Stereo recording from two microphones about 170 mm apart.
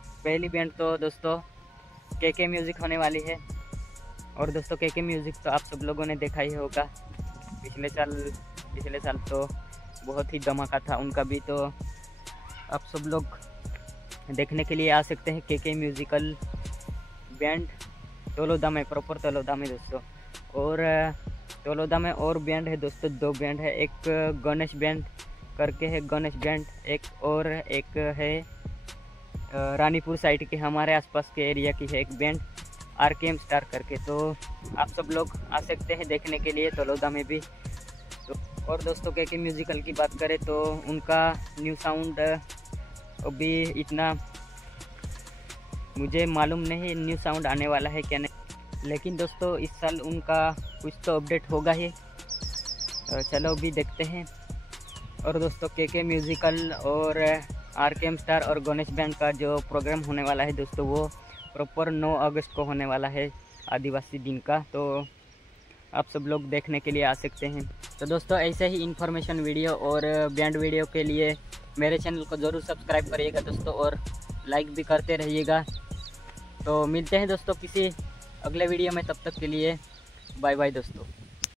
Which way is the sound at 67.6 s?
Centre (ahead or behind).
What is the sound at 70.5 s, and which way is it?
Speech, 15° left (ahead or behind).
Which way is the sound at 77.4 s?
20° left (ahead or behind).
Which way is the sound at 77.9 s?
Centre (ahead or behind).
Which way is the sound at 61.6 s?
10° left (ahead or behind).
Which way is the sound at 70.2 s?
Centre (ahead or behind).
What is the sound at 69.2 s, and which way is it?
Speech, 20° left (ahead or behind).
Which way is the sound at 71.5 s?
Centre (ahead or behind).